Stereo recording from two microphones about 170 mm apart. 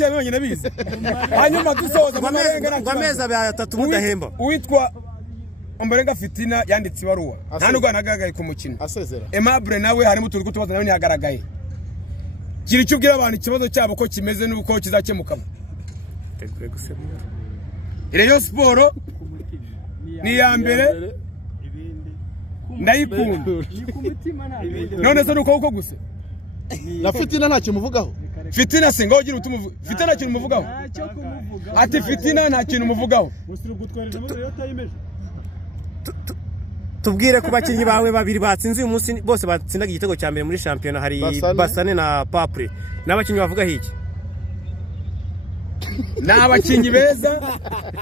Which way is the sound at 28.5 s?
55° left (ahead or behind).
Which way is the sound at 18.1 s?
65° left (ahead or behind).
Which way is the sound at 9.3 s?
60° left (ahead or behind).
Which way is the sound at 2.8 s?
10° right (ahead or behind).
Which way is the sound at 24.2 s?
55° left (ahead or behind).